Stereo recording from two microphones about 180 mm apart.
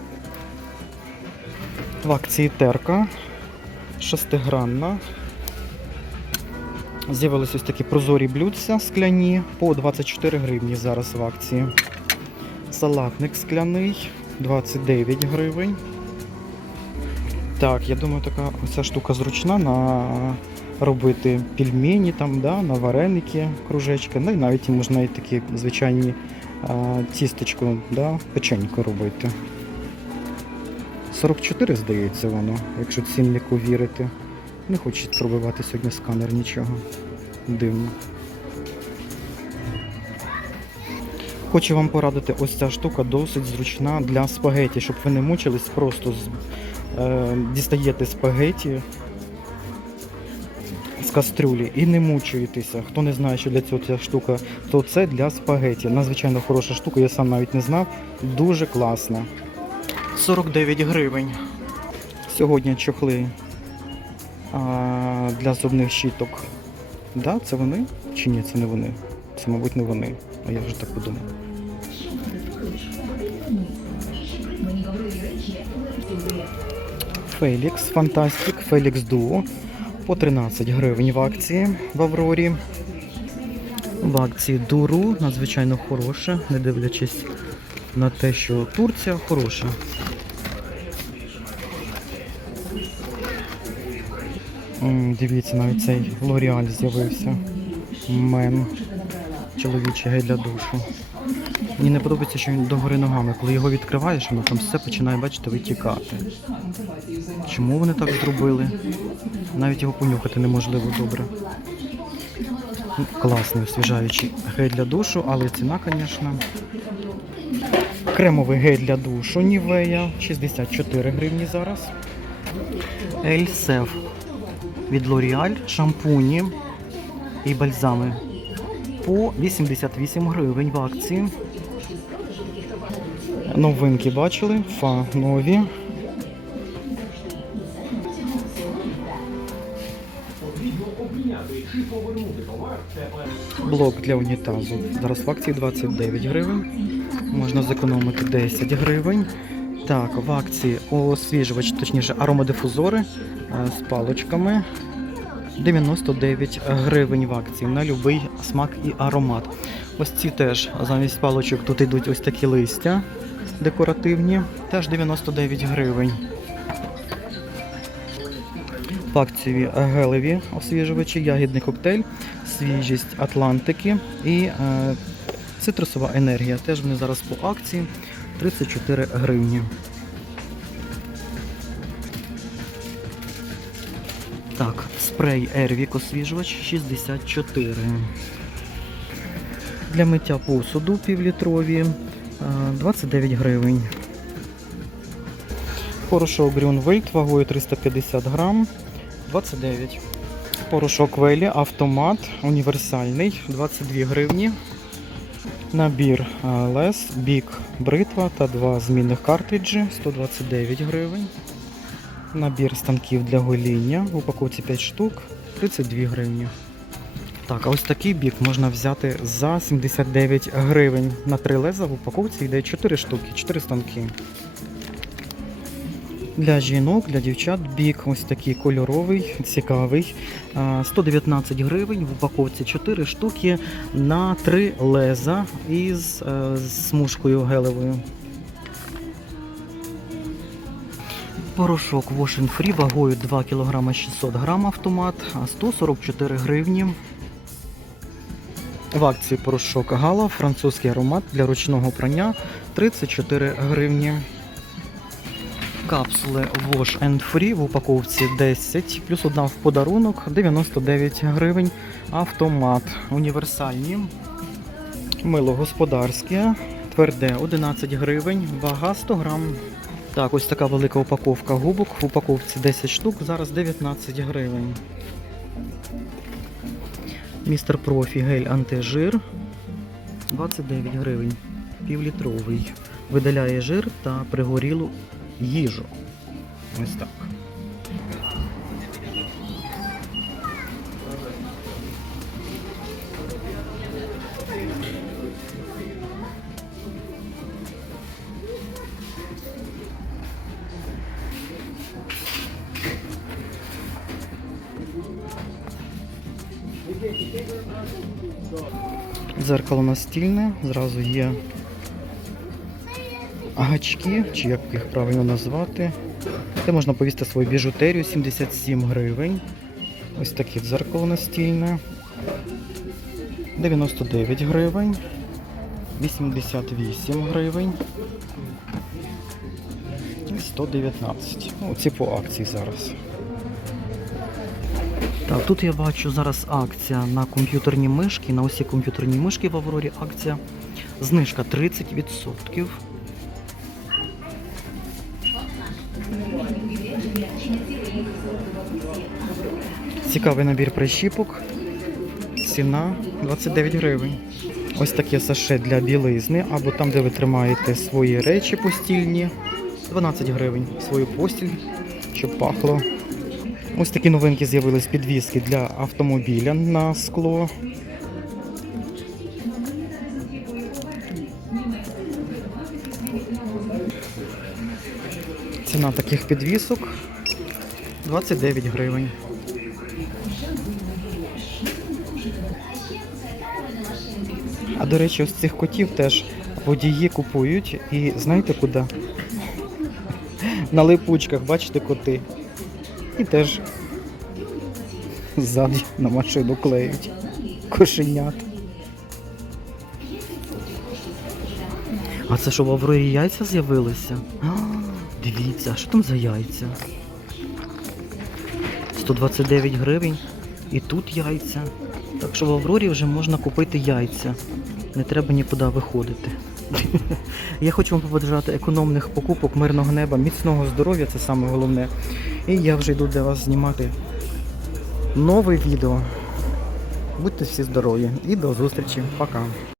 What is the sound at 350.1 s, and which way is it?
Speech, centre (ahead or behind).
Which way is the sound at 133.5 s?
5° right (ahead or behind).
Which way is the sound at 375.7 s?
5° right (ahead or behind).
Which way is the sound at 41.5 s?
Centre (ahead or behind).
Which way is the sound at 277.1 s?
Centre (ahead or behind).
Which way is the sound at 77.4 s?
Centre (ahead or behind).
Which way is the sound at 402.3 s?
Centre (ahead or behind).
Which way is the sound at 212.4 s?
Centre (ahead or behind).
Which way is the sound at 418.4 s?
5° right (ahead or behind).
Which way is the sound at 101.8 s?
Centre (ahead or behind).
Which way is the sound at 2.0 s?
Centre (ahead or behind).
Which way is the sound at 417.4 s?
15° right (ahead or behind).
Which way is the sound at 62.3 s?
Centre (ahead or behind).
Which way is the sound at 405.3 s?
Centre (ahead or behind).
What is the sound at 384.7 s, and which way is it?
Speech, centre (ahead or behind).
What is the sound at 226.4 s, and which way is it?
Speech, 5° right (ahead or behind).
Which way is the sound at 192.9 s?
5° right (ahead or behind).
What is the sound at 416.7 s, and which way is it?
Speech, 5° right (ahead or behind).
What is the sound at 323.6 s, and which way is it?
Speech, 5° right (ahead or behind).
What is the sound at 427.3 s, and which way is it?
Speech, 20° left (ahead or behind).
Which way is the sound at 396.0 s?
Centre (ahead or behind).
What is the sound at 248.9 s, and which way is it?
Speech, centre (ahead or behind).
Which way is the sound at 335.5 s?
5° right (ahead or behind).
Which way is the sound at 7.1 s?
Centre (ahead or behind).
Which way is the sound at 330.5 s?
Centre (ahead or behind).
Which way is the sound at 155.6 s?
5° right (ahead or behind).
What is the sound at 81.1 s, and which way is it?
Speech, 15° left (ahead or behind).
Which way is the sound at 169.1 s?
Centre (ahead or behind).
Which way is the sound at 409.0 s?
5° left (ahead or behind).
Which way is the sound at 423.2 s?
25° left (ahead or behind).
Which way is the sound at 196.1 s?
Centre (ahead or behind).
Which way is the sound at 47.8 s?
Centre (ahead or behind).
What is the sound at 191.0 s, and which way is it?
Speech, 5° right (ahead or behind).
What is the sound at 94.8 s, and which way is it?
Speech, centre (ahead or behind).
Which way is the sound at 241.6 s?
10° right (ahead or behind).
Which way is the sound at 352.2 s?
Centre (ahead or behind).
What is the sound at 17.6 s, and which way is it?
Speech, 5° left (ahead or behind).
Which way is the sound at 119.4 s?
5° right (ahead or behind).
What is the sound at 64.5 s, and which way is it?
Speech, centre (ahead or behind).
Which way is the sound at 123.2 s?
5° right (ahead or behind).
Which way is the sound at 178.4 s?
15° right (ahead or behind).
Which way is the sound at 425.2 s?
10° left (ahead or behind).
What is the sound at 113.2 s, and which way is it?
Speech, centre (ahead or behind).